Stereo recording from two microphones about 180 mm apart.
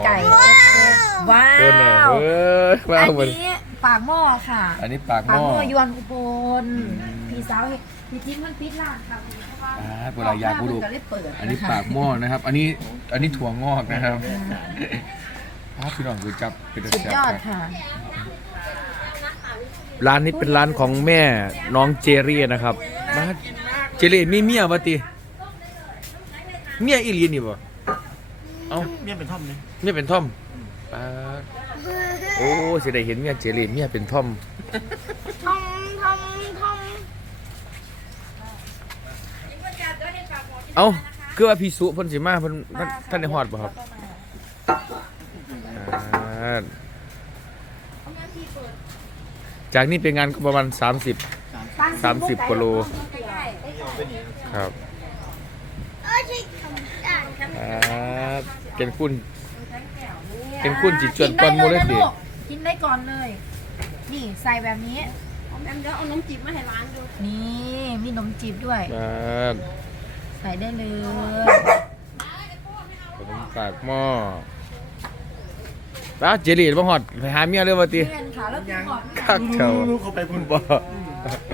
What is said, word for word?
ไก่ว้าวอันนี้ปากหม้อค่ะอันนี้ปากหม้อยวนอุบลพี่สาวพี่จิ้มมันปิดร้านค่ะเพราะว่าอยากรู้อันนี้ปากหม้อนะครับอันนี้อันนี้ถั่วงอกนะครับพี่น้องคือจับเป็นสุดยอดค่ะร้านนี้เป็นร้านของแม่น้องเจรี่นะครับเจรี่มีเมียบ่ติเมียอีหลีนี่บ่เอ้าเมียเป็นท่อมนี่เมียเป็นท่อมโอ้สิได้เห็นเมียเจรี่เมียเป็นท่อมท่อมท่อมท่อมเอ้าคือว่าพี่สุเพิ่นสิมาเพิ่นท่านได้ฮอดบ่ครับจากนี้เป็นงานก็ประมาณสามสิบ สามสิบกิโลครับเก่งคุ้นเก่งคุ้นจิตจวนก้อนมูเลยสิกินได้ก่อนเลยนี่ใส่แบบนี้แม่เดี๋ยวเอานมจีบมาให้ร้านดูนี่มีนมจีบด้วยใส่ได้เลยขนมปากหม้อแล้วเจลี่บ่ฮอดไปหาเมียเลยว่าติคักเจ้าลูกเขาไปพุ่นบ่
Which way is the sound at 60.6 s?
10° left (ahead or behind).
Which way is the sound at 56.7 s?
45° right (ahead or behind).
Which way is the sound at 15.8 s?
Centre (ahead or behind).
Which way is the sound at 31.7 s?
60° left (ahead or behind).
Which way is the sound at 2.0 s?
10° left (ahead or behind).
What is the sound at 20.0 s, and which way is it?
Speech, 15° left (ahead or behind).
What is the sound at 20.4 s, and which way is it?
A man's voice, 15° left (ahead or behind).